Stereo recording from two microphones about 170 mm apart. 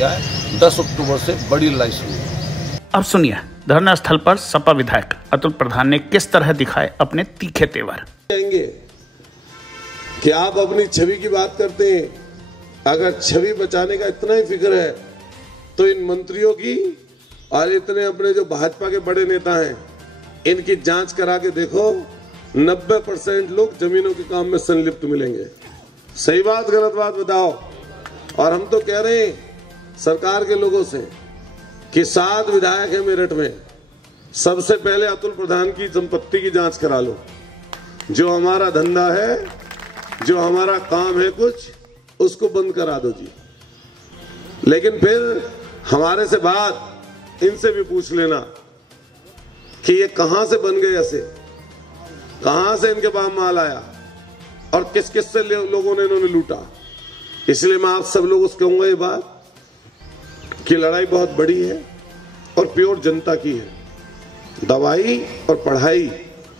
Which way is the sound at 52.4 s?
25° left (ahead or behind).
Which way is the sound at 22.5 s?
25° left (ahead or behind).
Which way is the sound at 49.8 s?
25° left (ahead or behind).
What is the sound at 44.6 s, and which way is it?
A man's voice, 20° left (ahead or behind).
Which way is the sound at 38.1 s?
25° left (ahead or behind).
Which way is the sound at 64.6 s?
25° left (ahead or behind).